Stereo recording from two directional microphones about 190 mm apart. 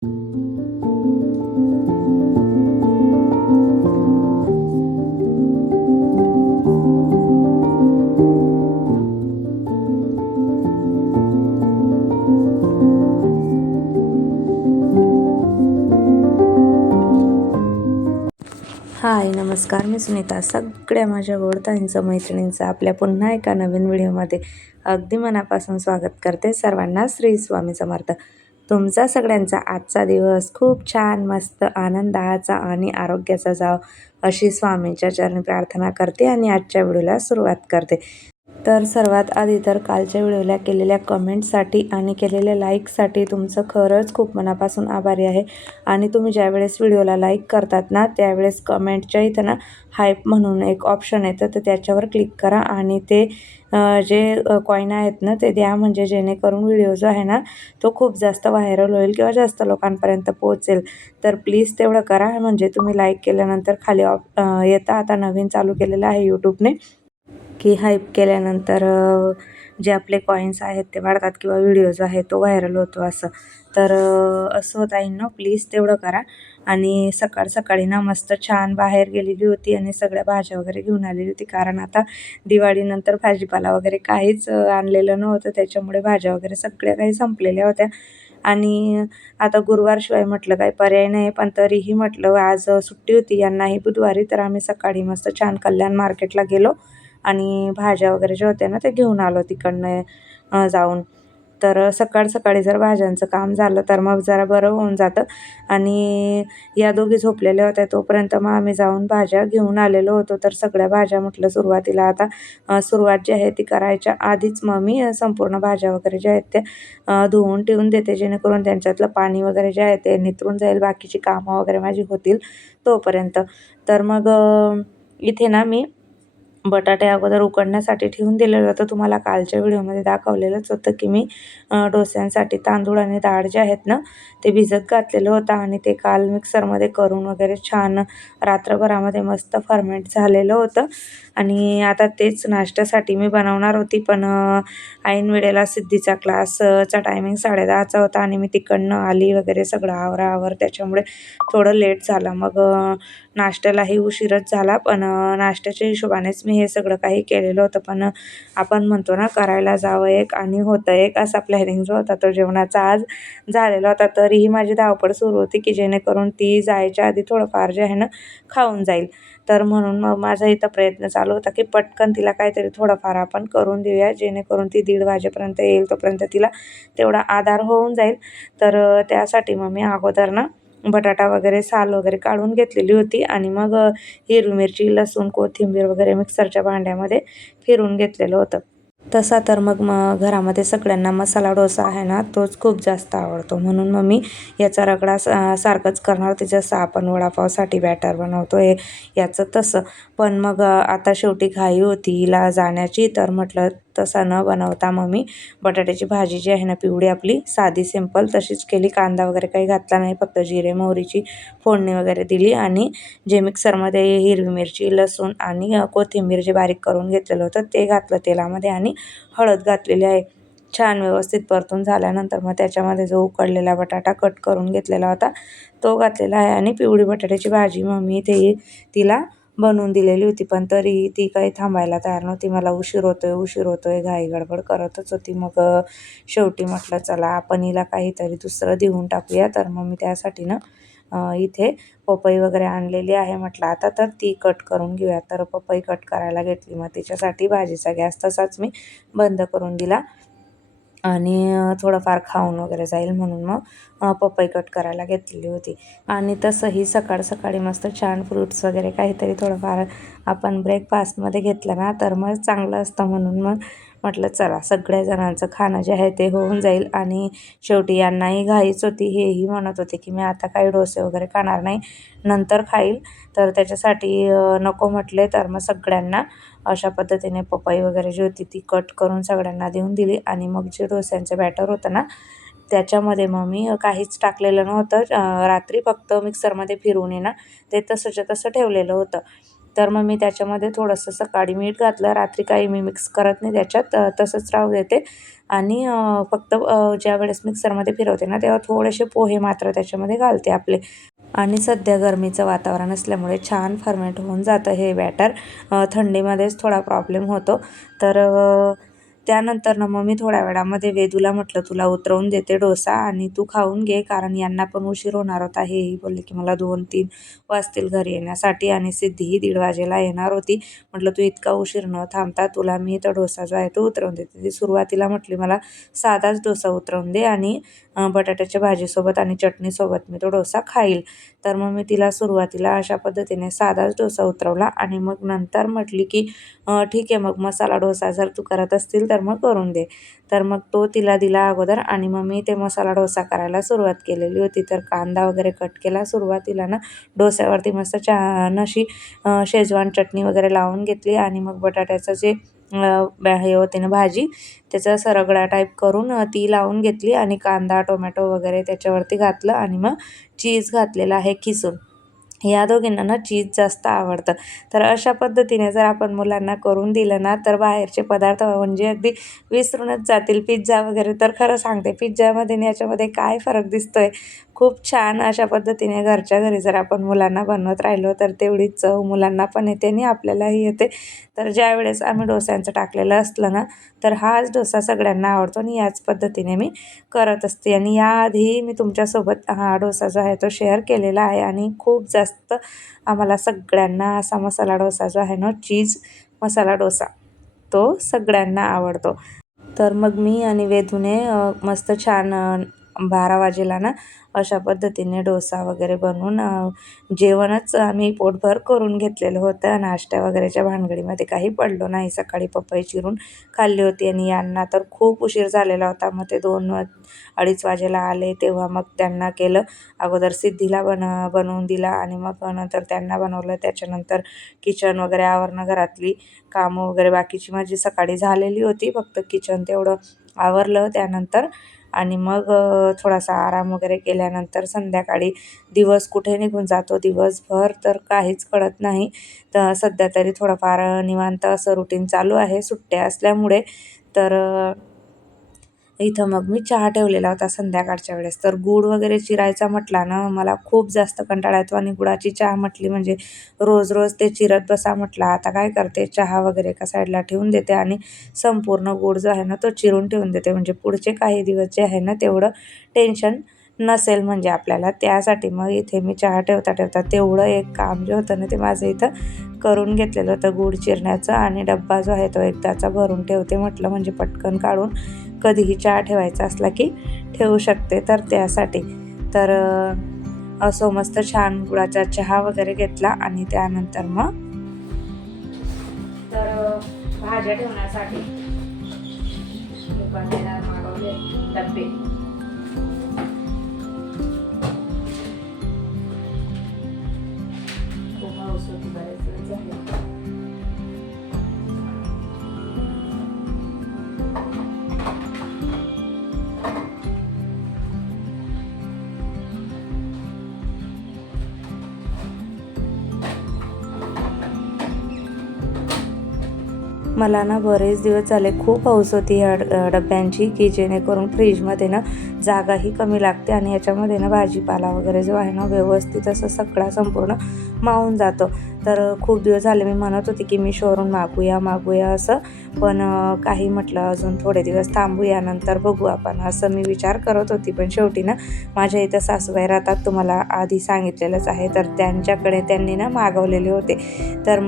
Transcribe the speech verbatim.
हाय नमस्कार, मी सुनीता. सगळ्या माझ्या गोडताईंचं मैत्रिणींचं आपल्या पुन्हा एका नवीन व्हिडिओमध्ये अगदी मनापासून स्वागत करते. सर्वांना श्री स्वामी समर्थ. तुमचा सगळ्यांचा आजचा दिवस खूप छान, मस्त, आनंदाचा आणि आरोग्याचा जाव अशी स्वामींच्या चरणी प्रार्थना करते आणि आजच्या व्हिडिओला सुरुवात करते. तर सर्वात आधी तर कालच्या व्हिडिओला केलेल्या कमेंटसाठी आणि केलेल्या लाईकसाठी तुमचं खरंच खूप मनापासून आभारी आहे. आणि तुम्ही ज्यावेळेस व्हिडिओला लाईक करतात ना, त्यावेळेस कमेंटच्या इथं ना हाईप म्हणून एक ऑप्शन येतं, तर त्याच्यावर क्लिक करा आणि ते जे कॉईन आहेत ना ते द्या, म्हणजे जेणेकरून व्हिडिओ जो आहे ना तो खूप जास्त व्हायरल होईल किंवा जास्त लोकांपर्यंत पोहोचेल. तर प्लीज तेवढं करा. म्हणजे तुम्ही लाईक केल्यानंतर खाली ऑप येतं, आता नवीन चालू केलेलं आहे यूट्यूबने, की हाईप केल्यानंतर जे आपले कॉईन्स आहेत ते वाढतात किंवा व्हिडिओ जो आहे तो व्हायरल होतो असं. तर असं होत आहे ना, प्लीज तेवढं करा. आणि सकाळ सकाळी ना मस्त छान बाहेर गेलेली होती आणि सगळ्या भाज्या वगैरे घेऊन आलेली होती, कारण आता दिवाळीनंतर भाजीपाला वगैरे काहीच आणलेलं नव्हतं, त्याच्यामुळे भाज्या वगैरे सगळ्या काही संपलेल्या होत्या. आणि आता गुरुवारशिवाय म्हटलं काही पर्याय नाही, पण तरीही म्हटलं आज सुट्टी होती यांनाही बुधवारी, तर आम्ही सकाळी मस्त छान कल्याण मार्केटला गेलो आणि भाज्या वगैरे जे होत्या ना ते घेऊन आलो तिकडनं जाऊन. तर सकाळ सकाळी जर भाज्यांचं काम झालं तर मग जरा बरं होऊन जातं. आणि या दोघी झोपलेल्या होत्या तोपर्यंत मग आम्ही जाऊन भाज्या घेऊन आलेलो होतो. तर सगळ्या भाज्या म्हटलं सुरुवातीला आता सुरुवात जी आहे ती करायच्या आधीच मग मी संपूर्ण भाज्या वगैरे ज्या आहेत त्या धुवून ठेवून देते, जेणेकरून त्यांच्यातलं पाणी वगैरे जे आहे ते नितरून जाईल, बाकीची कामं वगैरे माझी होतील तोपर्यंत. तर मग इथे ना मी बटाटे अगोदर उकडण्यासाठी ठेवून दिलेलं होतं. तुम्हाला कालच्या व्हिडिओमध्ये दाखवलेलंच होतं की मी डोस्यांसाठी तांदूळ आणि डाळ जे आहेत ना ते भिजत घातलेलं होतं आणि ते काल मिक्सरमध्ये करून वगैरे छान रात्रभरामध्ये मस्त फर्मेंट झालेलं होतं. आणि आता तेच नाश्त्यासाठी मी बनवणार होती, पण ऐन वेळेला सिद्धीचा क्लासचा टायमिंग साडे दहाचा होता आणि मी तिकडनं आली वगैरे सगळं आवरा आवर, त्याच्यामुळे थोडं लेट झालं. मग नाश्त्यालाही उशीरच झाला, पण नाश्त्याच्या हिशोबानेच मी हे सगळं काही केलेलं होतं. पण आपण म्हणतो ना करायला जावं एक आणि होतं एक, असा प्लॅनिंग जो होता तो जेवणाचा आज झालेला होता. तरीही माझी धावपळ सुरू होती की जेणेकरून ती जायच्या आधी थोडंफार जे आहे ना खाऊन जाईल. तर म्हणून मग माझा इथं प्रयत्न चालू होता की पटकन तिला काहीतरी थोडंफार आपण करून देऊया, जेणेकरून ती दीड वाजेपर्यंत येईल तोपर्यंत तिला तेवढा आधार होऊन जाईल. तर त्यासाठी मग मी अगोदर ना बटाटा वगैरे साल वगैरे काढून घेतलेली होती आणि मग हिरवी मिरची, लसूण, कोथिंबीर वगैरे मिक्सरच्या भांड्यामध्ये फिरून घेतलेलं होतं. तसा तर मग मग घरामध्ये सगळ्यांना मसाला डोसा आहे ना तोच खूप जास्त आवडतो, म्हणून मग मी याचा रगडा सारखंच करणार होते, जसं आपण वडापावसाठी बॅटर बनवतो हे याचं तसं. पण मग आता शेवटी घाई होती हिला जाण्याची, तर म्हटलं तसा न बनवता मग मी बटाट्याची भाजी जी आहे ना पिवळी आपली साधी सिंपल तशीच केली. कांदा वगैरे काही घातला नाही, फक्त जिरे मोहरीची फोडणी वगैरे दिली आणि जे मिक्सरमध्ये हिरवी मिरची, लसूण आणि कोथिंबीर जे बारीक करून घेतलेलं होतं ते घातलं तेलामध्ये आणि हळद घातलेली आहे. छान व्यवस्थित परतून झाल्यानंतर मग त्याच्यामध्ये जो उकडलेला बटाटा कट करून घेतलेला होता तो घातलेला आहे आणि पिवळी बटाट्याची भाजी मग मी ते तिला बनवून दिलेली होती. पण तरी ती काही थांबायला तयार नव्हती. मला उशीर होतोय उशीर होतोय घाई गडबड करतच होती. मग शेवटी म्हटलं चला आपण हिला काहीतरी दुसरं देऊन टाकूया. तर मग मी त्यासाठी ना इथे पपई वगैरे आणलेली आहे. म्हटलं आता तर ती कट करून घेऊया. तर पपई कट करायला घेतली. मग तिच्यासाठी भाजीचा गॅस तसाच मी बंद करून दिला आणि थोडंफार खाऊन वगैरे जाईल म्हणून मग पपई कट करायला घेतलेली होती. आणि तसंही सकाळ सकाळी मस्त छान फ्रूट्स वगैरे काहीतरी थोडंफार आपण ब्रेकफास्टमध्ये घेतलं ना तर मग चांगलं असतं, म्हणून मग म्हटलं चला सगळ्या जणांचं खाणं जे आहे ते होऊन जाईल. आणि शेवटी यांनाही घाईच होती, हेही म्हणत होते की मी आता काही डोसे वगैरे खाणार नाही, नंतर खाईल. तर त्याच्यासाठी नको म्हटले, तर मग सगळ्यांना अशा पद्धतीने पपई वगैरे जी होती ती कट करून सगळ्यांना देऊन दिली. आणि मग जे डोस्यांचं बॅटर होतं ना त्याच्यामध्ये मग मी काहीच टाकलेलं नव्हतं. रात्री फक्त मिक्सरमध्ये फिरवून आहे ना ते तसंच्या तसं ठेवलेलं होतं. तर मग मी त्याच्यामध्ये थोडंसं सकाळी मीठ घातलं. रात्री काही मी मिक्स करत नाही त्याच्यात, तसंच राहू देते. आणि फक्त ज्या वेळेस मिक्सरमध्ये फिरवते ना तेव्हा थोडेसे पोहे मात्र त्याच्यामध्ये घालते आपले. आणि सध्या गरमीचं वातावरण असल्यामुळे छान फर्मेंट होऊन जातं हे बॅटर. थंडीमध्येच थोडा प्रॉब्लेम होतो. तर त्यानंतर ना मग मी थोड्या वेळामध्ये वेदूला म्हटलं तुला उतरवून देते डोसा आणि तू खाऊन घे, कारण यांना पण उशीर होणार होता. हेही बोलले की मला दोन तीन वाजतील घरी येण्यासाठी आणि सिद्धीही दीड वाजेला येणार होती. म्हटलं तू इतका उशीर न थांबता तुला मी तर डोसा जो आहे तो उतरवून देते. ती सुरुवातीला म्हटली मला साधाच डोसा उतरवून दे आणि बटाट्याच्या भाजीसोबत आणि चटणीसोबत मी तो डोसा खाईल. तर मग मी तिला सुरुवातीला अशा पद्धतीने साधाच डोसा उतरवला आणि मग नंतर म्हटली की ठीक आहे मग मसाला डोसा जर तू करत असतील तर मग करून दे. तर मग तो तिला दिला अगोदर आणि मग मी ते मसाला डोसा करायला सुरुवात केलेली होती. तर कांदा वगैरे कट केला. सुरुवातीला ना डोस्यावरती मस्त छान अशी शेजवान चटणी वगैरे लावून घेतली आणि मग बटाट्याचं जे हे होते ना भाजी त्याचा सरगडा टाईप करून ती लावून घेतली आणि कांदा टोमॅटो वगैरे त्याच्यावरती घातलं आणि मग चीज घातलेलं आहे खिसून. या दोघींना ना चीज जास्त आवडतं. तर अशा पद्धतीने जर आपण मुलांना करून दिलं ना तर बाहेरचे पदार्थ म्हणजे अगदी विसरूनच जातील. पिझ्झा वगैरे तर खरं सांगते पिझ्झामध्ये आणि याच्यामध्ये काय फरक दिसतोय. खूप छान अशा पद्धतीने घरच्या घरी जर आपण मुलांना बनवत राहिलो तर तेवढीच चव मुलांना पण येते आणि आपल्यालाही येते. तर ज्या वेळेस आम्ही डोस्यांचं टाकलेलं असलं ना तर हाच डोसा सगळ्यांना आवडतो आणि याच पद्धतीने मी करत असते. आणि याआधी मी तुमच्यासोबत हा डोसा जो आहे तो शेअर केलेला आहे आणि खूप जास्त आम्हाला सगळ्यांना असा मसाला डोसा जो आहे ना चीज मसाला डोसा तो सगळ्यांना आवडतो. तर मग मी आणि वेदूने मस्त छान बारा वाजेला ना अशा पद्धतीने डोसा वगैरे बनवून जेवणच आम्ही पोटभर करून घेतलेलं होतं. नाश्ता वगैरेच्या भानगडीमध्ये काही पडलो नाही. सकाळी पपई चिरून खाल्ली होती आणि यांना तर खूप उशीर झालेला होता. मग ते दोन अडीच वाजेला आले तेव्हा मग त्यांना केलं. अगोदर सिद्धीला बन बनवून दिला आणि मग नंतर त्यांना बनवलं. त्याच्यानंतर किचन वगैरे आवरणं घरातली कामं वगैरे बाकीची माझी सकाळी झालेली होती. फक्त किचन तेवढं आवरलं त्यानंतर आणि मग थोडासा आराम वगैरे केल्यानंतर संध्याकाळी दिवस कुठे निघून जातो दिवसभर तर काहीच कळत नाही. तर सध्या तरी थोडंफार निवांत असं रुटीन चालू आहे सुट्ट्या असल्यामुळे. तर इथं मग मी चहा ठेवलेला होता संध्याकाळच्या वेळेस. तर गूळ वगैरे चिरायचा म्हटला ना मला खूप जास्त कंटाळा येतो आणि गुळाची चहा म्हटली म्हणजे रोज रोज ते चिरत बसा म्हटलं. आता काय करते चहा वगैरे एका साईडला ठेवून देते आणि संपूर्ण गूळ जो आहे ना तो चिरून ठेवून देते म्हणजे पुढचे काही दिवस जे आहे ना तेवढं टेन्शन नसेल म्हणजे आपल्याला. त्यासाठी मग इथे मी चहा ठेवता ठेवता तेवढं एक काम जे होतं ना ते माझं इथं करून घेतलेलं होतं गूळ चिरण्याचं. आणि डब्बा जो आहे तो एकदाचा भरून ठेवते म्हटलं म्हणजे पटकन काढून कधीही चहा ठेवायचा असला की ठेवू शकते. तर त्यासाठी तर असो मस्त छान गुळाचा चहा वगैरे घेतला आणि त्यानंतर मग तर भाज्या ठेवण्यासाठी दुकानदार मागवले डब्बे. खूप हौस होती बरेच दिवस झाले. मला ना बरेच दिवस झाले खूप हौस होती ह्या डब्यांची की जेणेकरून फ्रीजमध्ये ना जागाही कमी लागते आणि याच्यामध्ये ना भाजीपाला वगैरे जो आहे ना व्यवस्थित असं सगळा संपूर्ण मावून जातो. तर खूप दिवस झाले मी म्हणत होती की मी शोरून मागूया मागूया असं, पण काही म्हटलं अजून थोडे दिवस थांबूया नंतर बघू आपण असं मी विचार करत होती. पण शेवटी ना माझ्या इथं सासूबाई राहतात तुम्हाला आधी सांगितलेलंच आहे. तर त्यांच्याकडे त्यांनी ना मागवलेले होते. तर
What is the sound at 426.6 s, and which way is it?
Speech, 5° left (ahead or behind).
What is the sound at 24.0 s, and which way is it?
A woman's voice, 5° right (ahead or behind).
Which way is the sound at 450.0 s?
Centre (ahead or behind).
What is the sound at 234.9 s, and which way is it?
Speech, 15° right (ahead or behind).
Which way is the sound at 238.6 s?
5° left (ahead or behind).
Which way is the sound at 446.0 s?
Centre (ahead or behind).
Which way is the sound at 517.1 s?
5° left (ahead or behind).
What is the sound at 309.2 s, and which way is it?
Speech, centre (ahead or behind).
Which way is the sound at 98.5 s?
5° right (ahead or behind).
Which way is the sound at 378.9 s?
5° right (ahead or behind).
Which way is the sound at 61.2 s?
5° left (ahead or behind).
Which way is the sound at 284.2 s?
Centre (ahead or behind).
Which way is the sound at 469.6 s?
Centre (ahead or behind).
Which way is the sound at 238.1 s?
15° right (ahead or behind).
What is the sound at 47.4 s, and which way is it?
A woman's voice, 10° left (ahead or behind).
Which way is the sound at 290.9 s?
15° right (ahead or behind).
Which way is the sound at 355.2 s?
5° right (ahead or behind).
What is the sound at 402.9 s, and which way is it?
Speech, 5° left (ahead or behind).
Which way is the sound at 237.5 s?
5° left (ahead or behind).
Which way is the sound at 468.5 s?
10° right (ahead or behind).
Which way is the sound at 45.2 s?
5° left (ahead or behind).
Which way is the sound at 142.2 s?
5° left (ahead or behind).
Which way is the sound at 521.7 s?
5° left (ahead or behind).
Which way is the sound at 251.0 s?
5° left (ahead or behind).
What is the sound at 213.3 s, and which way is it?
Speech, centre (ahead or behind).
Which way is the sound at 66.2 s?
5° right (ahead or behind).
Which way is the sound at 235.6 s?
5° left (ahead or behind).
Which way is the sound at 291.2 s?
Centre (ahead or behind).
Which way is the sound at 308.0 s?
5° left (ahead or behind).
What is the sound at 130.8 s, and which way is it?
Speech, 5° left (ahead or behind).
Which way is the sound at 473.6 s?
Centre (ahead or behind).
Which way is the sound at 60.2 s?
5° right (ahead or behind).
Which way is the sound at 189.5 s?
Centre (ahead or behind).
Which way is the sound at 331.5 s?
5° right (ahead or behind).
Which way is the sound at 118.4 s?
5° right (ahead or behind).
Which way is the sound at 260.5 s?
5° left (ahead or behind).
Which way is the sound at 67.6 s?
5° left (ahead or behind).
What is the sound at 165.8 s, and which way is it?
Speech, 5° left (ahead or behind).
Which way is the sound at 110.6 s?
5° right (ahead or behind).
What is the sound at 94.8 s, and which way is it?
Speech, centre (ahead or behind).